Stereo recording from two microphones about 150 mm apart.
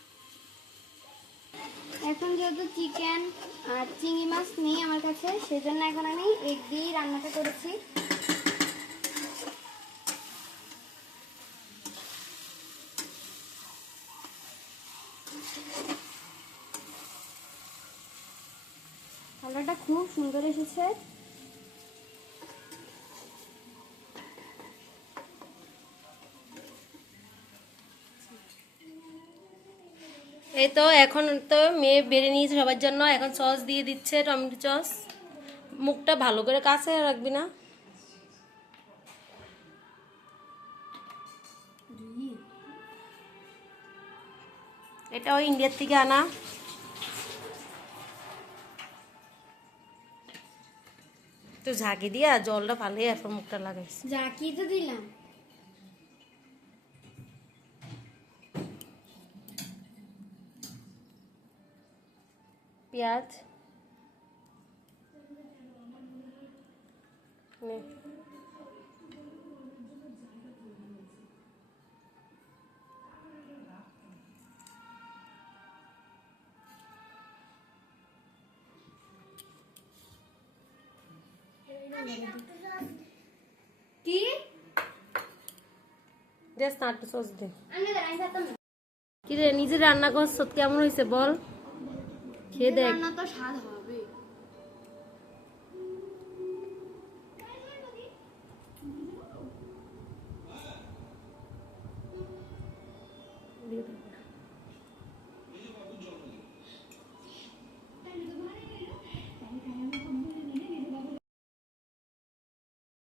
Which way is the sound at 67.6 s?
5° left (ahead or behind).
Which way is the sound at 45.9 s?
Centre (ahead or behind).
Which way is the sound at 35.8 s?
20° right (ahead or behind).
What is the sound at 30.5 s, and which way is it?
A woman's voice, 5° left (ahead or behind).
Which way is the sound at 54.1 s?
40° left (ahead or behind).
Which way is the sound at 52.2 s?
5° right (ahead or behind).